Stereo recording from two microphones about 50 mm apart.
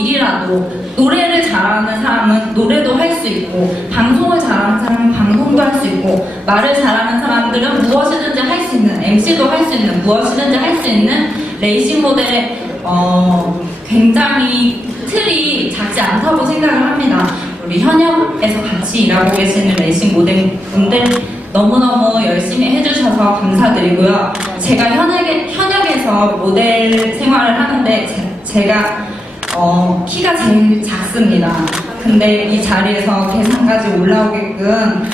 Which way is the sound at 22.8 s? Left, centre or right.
Right.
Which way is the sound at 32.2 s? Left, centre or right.
Right.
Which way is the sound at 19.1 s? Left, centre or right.
Right.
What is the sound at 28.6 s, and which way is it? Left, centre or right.
A woman's voice, right.